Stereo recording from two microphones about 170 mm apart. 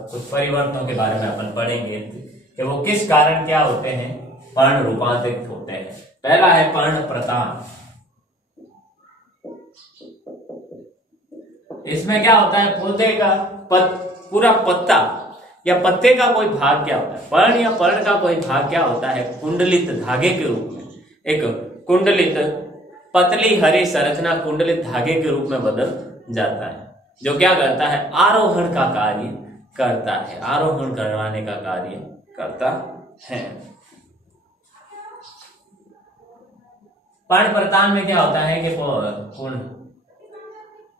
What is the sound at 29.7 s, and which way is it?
A man's voice, centre (ahead or behind).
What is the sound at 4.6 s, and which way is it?
Speech, 20° left (ahead or behind).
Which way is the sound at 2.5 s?
10° left (ahead or behind).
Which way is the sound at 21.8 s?
5° left (ahead or behind).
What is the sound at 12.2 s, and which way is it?
Speech, 20° left (ahead or behind).